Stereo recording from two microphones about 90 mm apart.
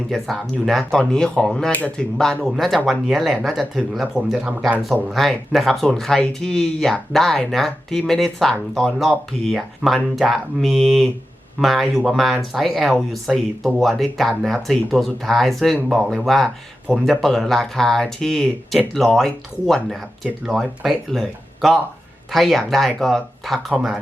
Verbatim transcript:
เจ็ดสามอยู่นะตอนนี้ของน่าจะถึงบ้านโอมน่าจะวันนี้แหละน่าจะถึงแล้วผมจะทำการส่งให้นะครับส่วนใครที่อยากได้นะที่ไม่ได้สั่งตอนรอบพีอ่ะมันจะมีมาอยู่ประมาณไซส์ แอล อยู่สี่ตัวด้วยกันนะครับสี่ตัวสุดท้ายซึ่งบอกเลยว่าผมจะเปิดราคาที่เจ็ดร้อยถ้วนนะครับเจ็ดร้อยเป๊ะเลยก็ถ้าอยากได้ก็ทักเข้ามา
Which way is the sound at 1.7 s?
15° left (ahead or behind).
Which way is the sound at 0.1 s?
Centre (ahead or behind).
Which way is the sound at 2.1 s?
5° left (ahead or behind).